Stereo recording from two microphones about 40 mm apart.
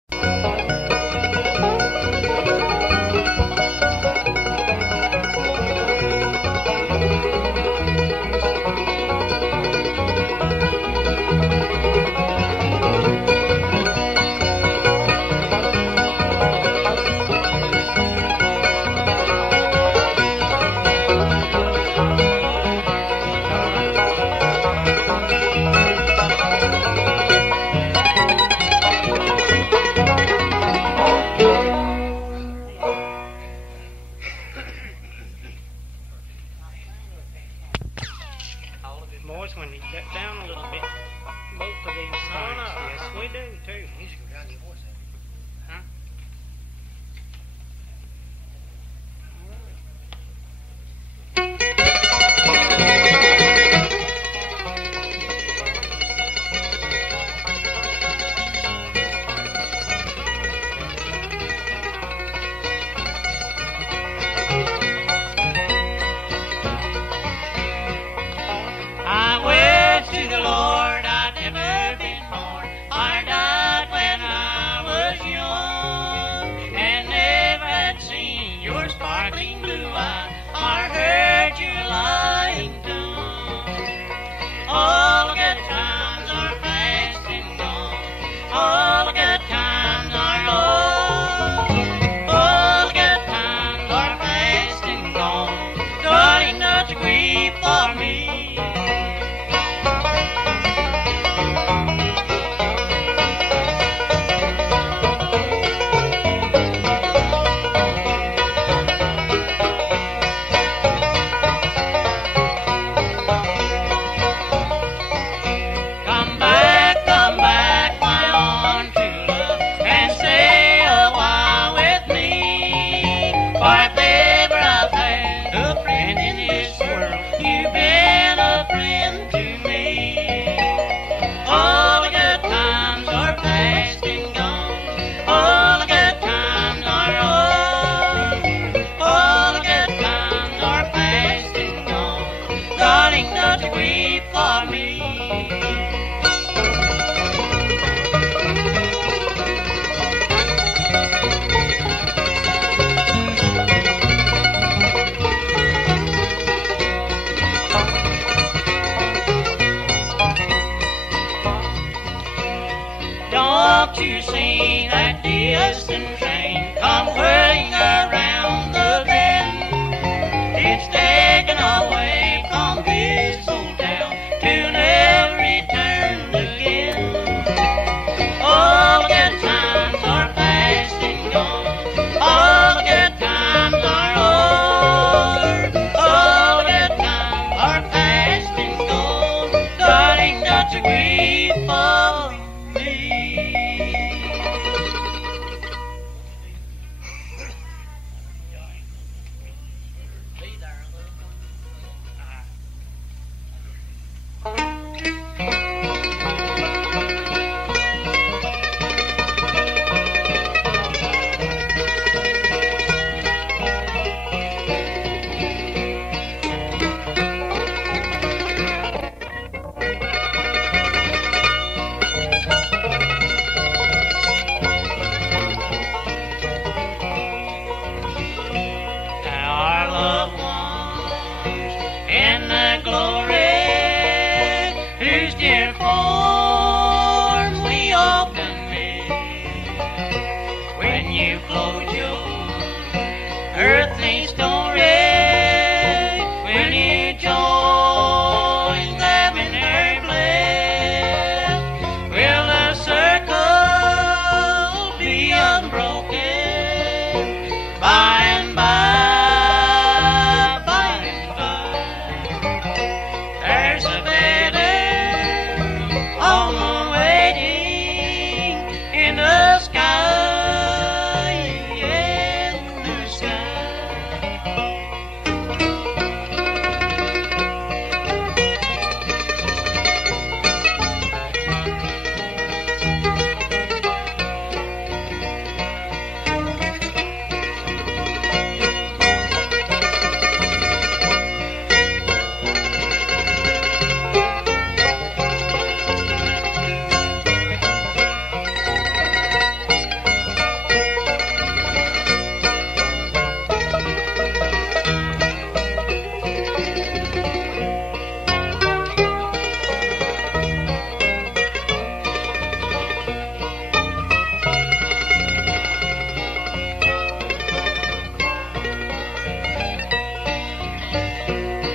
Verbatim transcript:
Don't you see that distant train come whirling around the bend? It's taken away from this old town to never return again. All the good times are past and gone. All the good times are over. All the good times are past and gone. Darling, don't you grieve for me.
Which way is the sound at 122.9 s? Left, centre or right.
Right.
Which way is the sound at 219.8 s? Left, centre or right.
Right.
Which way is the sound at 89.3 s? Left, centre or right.
Right.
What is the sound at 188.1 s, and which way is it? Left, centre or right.
Music, right.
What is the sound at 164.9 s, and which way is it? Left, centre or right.
Music, right.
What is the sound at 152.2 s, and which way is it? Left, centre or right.
Music, right.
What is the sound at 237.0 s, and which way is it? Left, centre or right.
Music, centre.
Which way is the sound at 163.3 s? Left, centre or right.
Right.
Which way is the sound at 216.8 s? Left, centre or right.
Right.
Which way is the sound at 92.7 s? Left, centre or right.
Right.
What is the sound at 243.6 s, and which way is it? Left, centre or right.
Music, right.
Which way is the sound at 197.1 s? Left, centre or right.
Right.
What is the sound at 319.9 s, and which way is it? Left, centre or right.
Music, right.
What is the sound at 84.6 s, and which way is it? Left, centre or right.
Music, right.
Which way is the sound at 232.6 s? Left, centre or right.
Right.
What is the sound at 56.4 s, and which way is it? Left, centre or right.
Music, right.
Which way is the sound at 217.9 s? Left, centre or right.
Right.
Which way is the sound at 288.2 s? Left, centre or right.
Right.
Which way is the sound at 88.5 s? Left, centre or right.
Right.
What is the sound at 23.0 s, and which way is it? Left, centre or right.
Music, right.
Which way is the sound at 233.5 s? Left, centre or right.
Centre.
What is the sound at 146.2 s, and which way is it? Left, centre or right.
Music, right.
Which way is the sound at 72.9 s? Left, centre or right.
Right.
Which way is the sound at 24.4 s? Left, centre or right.
Right.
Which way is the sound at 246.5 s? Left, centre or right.
Right.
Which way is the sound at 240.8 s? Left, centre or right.
Right.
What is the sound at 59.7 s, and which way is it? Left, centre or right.
Music, right.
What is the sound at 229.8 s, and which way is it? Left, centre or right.
Music, right.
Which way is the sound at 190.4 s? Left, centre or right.
Right.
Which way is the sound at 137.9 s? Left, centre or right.
Right.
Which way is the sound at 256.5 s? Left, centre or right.
Right.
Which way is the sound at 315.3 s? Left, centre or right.
Right.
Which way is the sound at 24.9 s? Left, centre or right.
Right.